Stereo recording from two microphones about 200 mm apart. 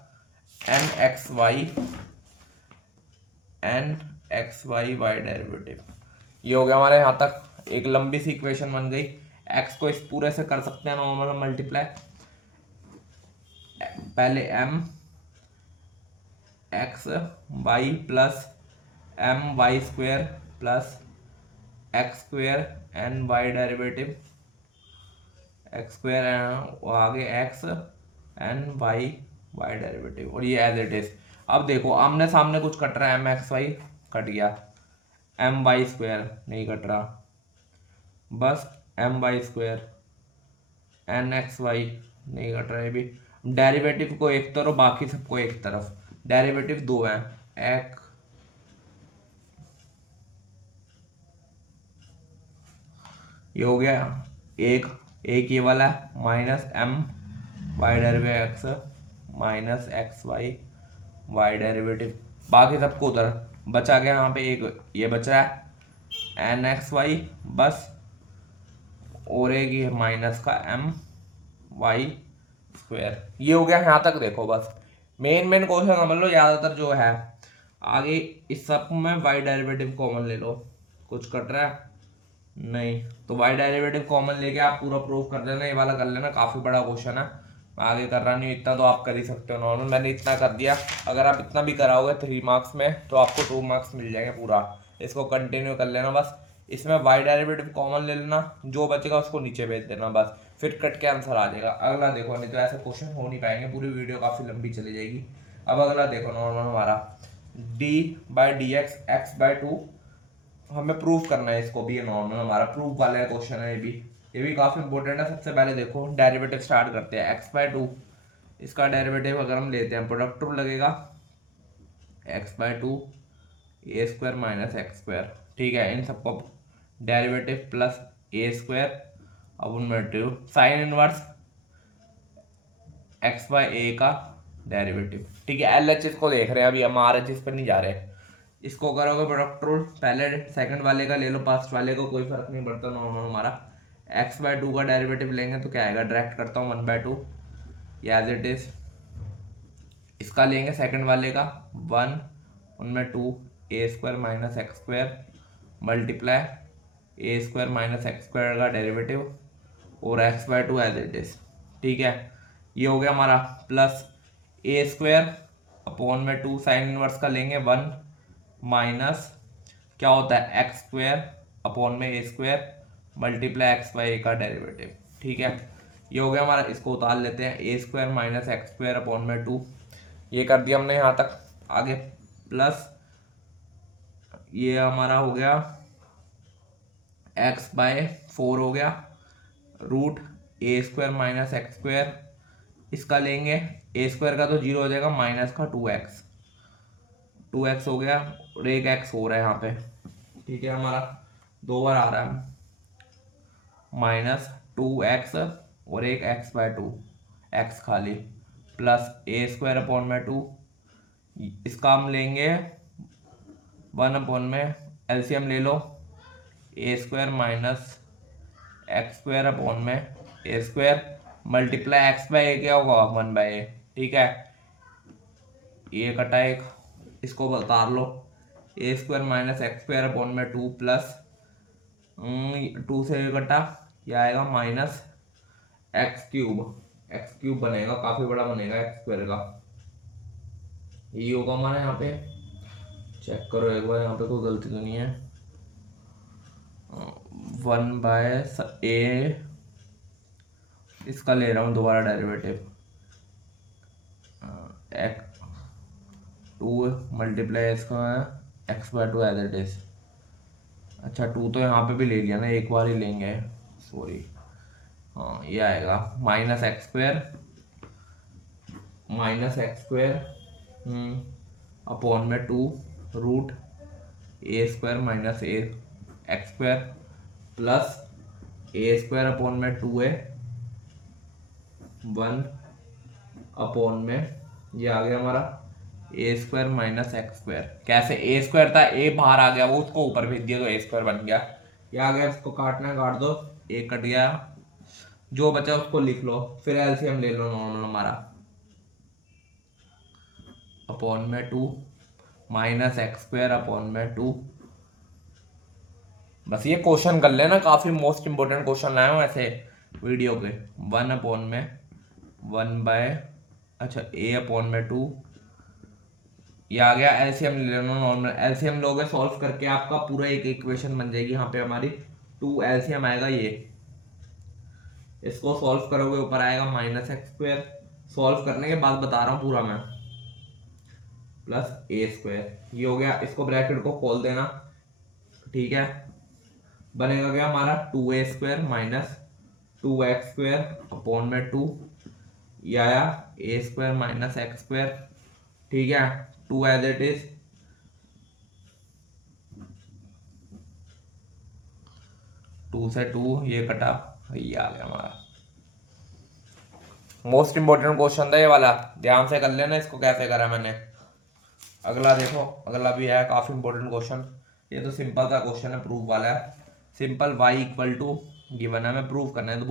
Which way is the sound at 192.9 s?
45° right (ahead or behind).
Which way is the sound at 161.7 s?
40° right (ahead or behind).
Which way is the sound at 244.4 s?
60° right (ahead or behind).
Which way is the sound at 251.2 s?
50° right (ahead or behind).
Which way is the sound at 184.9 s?
50° right (ahead or behind).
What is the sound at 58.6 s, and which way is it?
Speech, 45° right (ahead or behind).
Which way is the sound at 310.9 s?
50° right (ahead or behind).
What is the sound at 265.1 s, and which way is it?
Speech, 50° right (ahead or behind).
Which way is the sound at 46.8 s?
45° right (ahead or behind).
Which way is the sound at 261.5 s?
55° right (ahead or behind).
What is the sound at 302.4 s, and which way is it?
Speech, 50° right (ahead or behind).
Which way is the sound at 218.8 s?
40° right (ahead or behind).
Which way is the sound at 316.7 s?
45° right (ahead or behind).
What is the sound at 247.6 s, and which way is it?
Speech, 50° right (ahead or behind).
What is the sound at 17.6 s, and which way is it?
Speech, 45° right (ahead or behind).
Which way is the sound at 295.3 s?
55° right (ahead or behind).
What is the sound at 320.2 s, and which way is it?
Speech, 55° right (ahead or behind).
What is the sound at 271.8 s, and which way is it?
Speech, 55° right (ahead or behind).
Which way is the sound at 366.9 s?
45° right (ahead or behind).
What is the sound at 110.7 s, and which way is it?
Speech, 35° right (ahead or behind).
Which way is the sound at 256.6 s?
50° right (ahead or behind).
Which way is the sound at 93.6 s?
45° right (ahead or behind).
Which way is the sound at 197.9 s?
35° right (ahead or behind).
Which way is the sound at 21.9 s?
45° right (ahead or behind).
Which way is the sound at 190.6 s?
45° right (ahead or behind).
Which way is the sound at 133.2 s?
45° right (ahead or behind).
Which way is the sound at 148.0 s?
50° right (ahead or behind).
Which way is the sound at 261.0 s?
55° right (ahead or behind).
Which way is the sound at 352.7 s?
50° right (ahead or behind).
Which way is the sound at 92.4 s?
30° right (ahead or behind).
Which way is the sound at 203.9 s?
45° right (ahead or behind).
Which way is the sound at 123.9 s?
50° right (ahead or behind).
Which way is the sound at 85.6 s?
50° right (ahead or behind).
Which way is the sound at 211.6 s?
40° right (ahead or behind).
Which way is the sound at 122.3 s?
50° right (ahead or behind).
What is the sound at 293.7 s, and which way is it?
Speech, 50° right (ahead or behind).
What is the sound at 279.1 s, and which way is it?
Speech, 55° right (ahead or behind).